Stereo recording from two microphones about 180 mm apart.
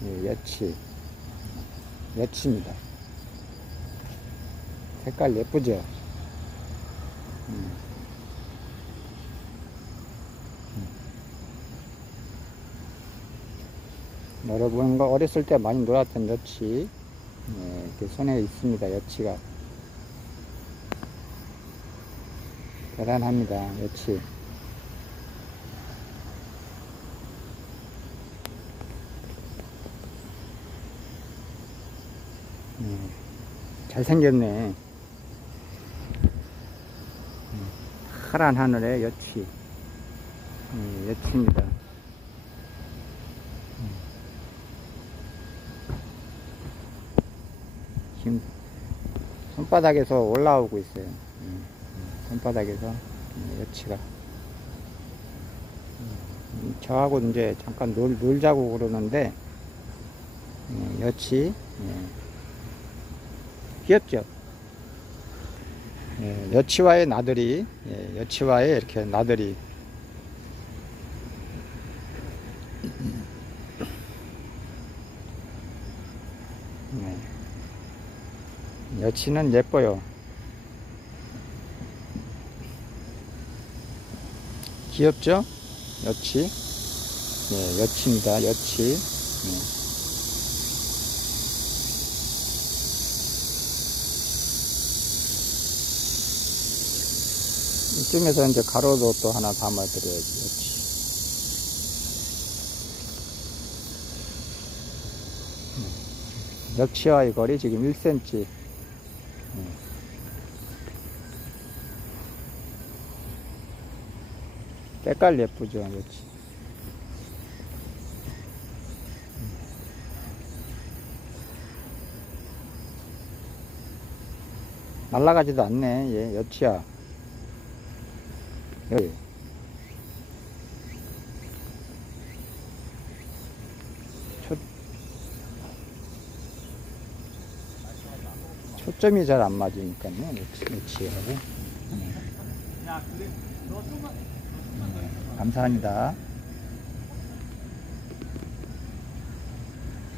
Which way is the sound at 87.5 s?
5° left (ahead or behind).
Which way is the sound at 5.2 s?
5° right (ahead or behind).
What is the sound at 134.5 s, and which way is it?
Cricket, 5° right (ahead or behind).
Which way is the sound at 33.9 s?
5° left (ahead or behind).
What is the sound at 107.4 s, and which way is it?
Speech, centre (ahead or behind).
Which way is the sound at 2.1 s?
15° right (ahead or behind).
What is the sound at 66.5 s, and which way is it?
Speech, centre (ahead or behind).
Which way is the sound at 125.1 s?
10° left (ahead or behind).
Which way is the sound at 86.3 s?
5° left (ahead or behind).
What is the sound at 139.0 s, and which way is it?
Speech, 5° left (ahead or behind).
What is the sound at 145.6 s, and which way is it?
Speech, 5° left (ahead or behind).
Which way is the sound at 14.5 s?
15° right (ahead or behind).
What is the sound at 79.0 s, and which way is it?
Speech, 5° right (ahead or behind).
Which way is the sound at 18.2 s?
10° right (ahead or behind).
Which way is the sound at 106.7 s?
5° left (ahead or behind).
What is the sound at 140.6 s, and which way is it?
Speech, 60° left (ahead or behind).